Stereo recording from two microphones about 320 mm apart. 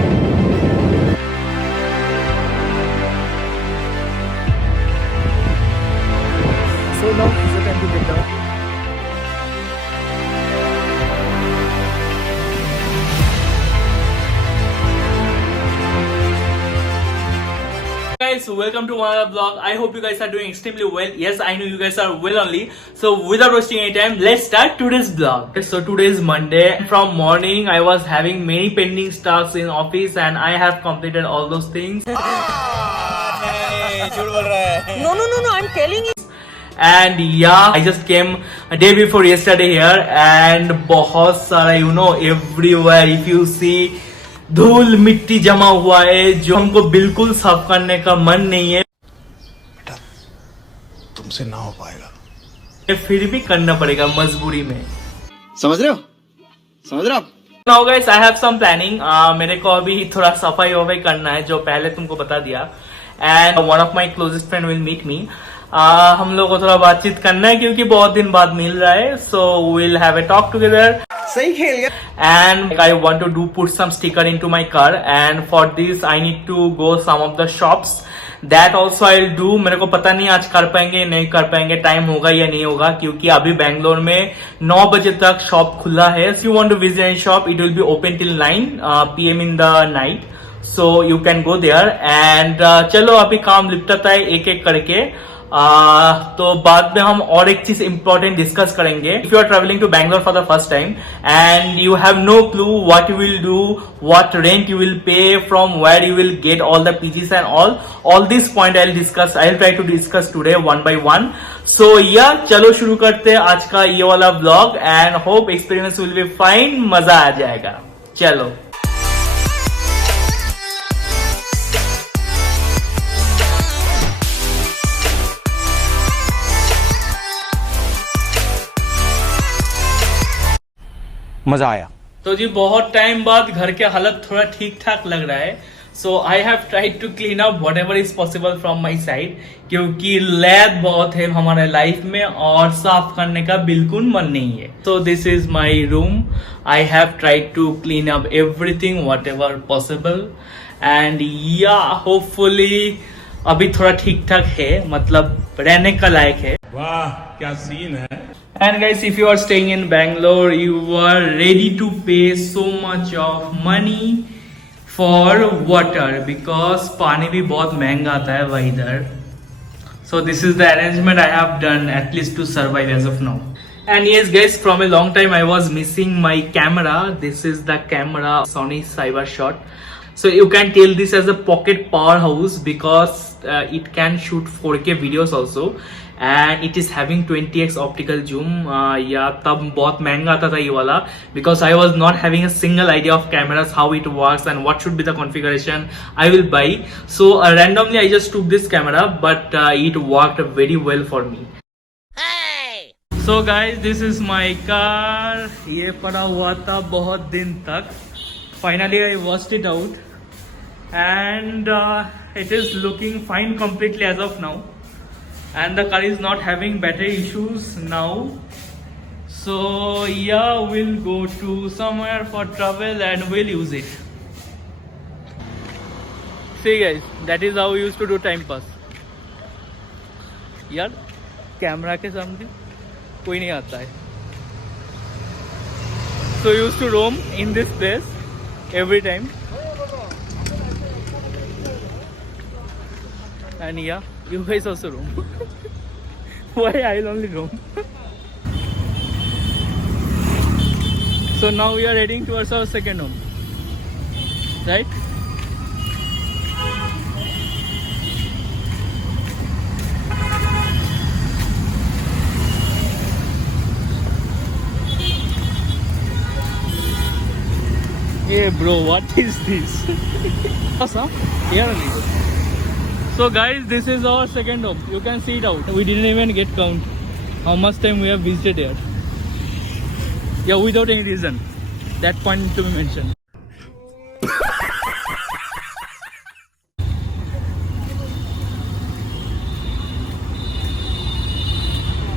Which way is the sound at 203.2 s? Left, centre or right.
Centre.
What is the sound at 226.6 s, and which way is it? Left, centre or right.
Speech, centre.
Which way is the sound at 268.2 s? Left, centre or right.
Centre.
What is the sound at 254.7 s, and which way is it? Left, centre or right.
Speech, centre.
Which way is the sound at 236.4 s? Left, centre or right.
Centre.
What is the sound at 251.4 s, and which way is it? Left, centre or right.
Speech, centre.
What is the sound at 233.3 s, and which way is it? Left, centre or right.
Speech, centre.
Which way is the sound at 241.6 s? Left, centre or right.
Left.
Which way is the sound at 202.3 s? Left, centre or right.
Centre.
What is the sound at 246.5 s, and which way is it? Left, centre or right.
Speech, centre.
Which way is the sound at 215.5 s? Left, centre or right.
Centre.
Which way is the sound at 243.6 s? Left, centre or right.
Centre.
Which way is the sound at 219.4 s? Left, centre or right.
Centre.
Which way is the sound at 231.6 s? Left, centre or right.
Centre.